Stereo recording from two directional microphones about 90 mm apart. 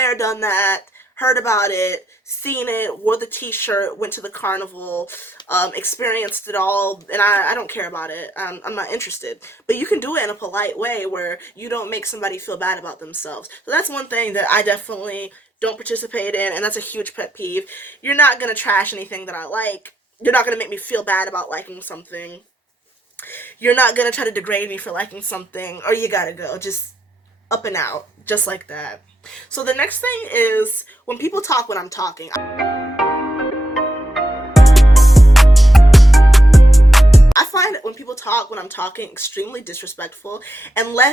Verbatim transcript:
there, done that, heard about it, seen it, wore the t-shirt, went to the carnival, um, experienced it all, and I, I don't care about it. I'm, I'm not interested. But you can do it in a polite way where you don't make somebody feel bad about themselves. So that's one thing that I definitely don't participate in, and that's a huge pet peeve. You're not going to trash anything that I like. You're not going to make me feel bad about liking something. You're not going to try to degrade me for liking something, or you gotta go. Just up and out, just like that. So the next thing is when people talk when I'm talking. I find that when people talk when I'm talking extremely disrespectful, unless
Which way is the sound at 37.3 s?
40° left (ahead or behind).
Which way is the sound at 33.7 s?
Centre (ahead or behind).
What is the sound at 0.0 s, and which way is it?
Speech, 30° left (ahead or behind).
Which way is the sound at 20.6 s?
20° left (ahead or behind).